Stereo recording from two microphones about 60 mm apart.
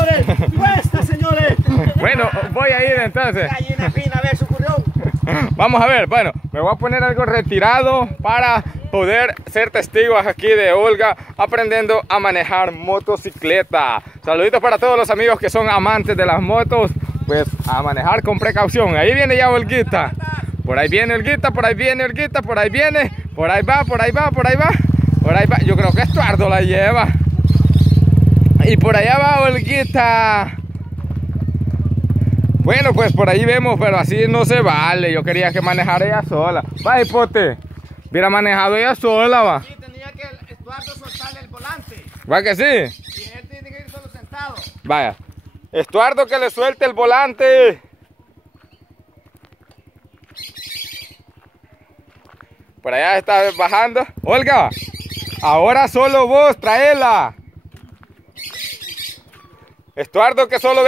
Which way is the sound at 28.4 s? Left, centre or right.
Centre.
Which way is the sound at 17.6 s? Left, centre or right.
Left.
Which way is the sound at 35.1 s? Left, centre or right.
Centre.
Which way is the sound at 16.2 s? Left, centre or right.
Left.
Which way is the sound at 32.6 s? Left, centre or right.
Centre.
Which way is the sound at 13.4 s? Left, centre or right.
Centre.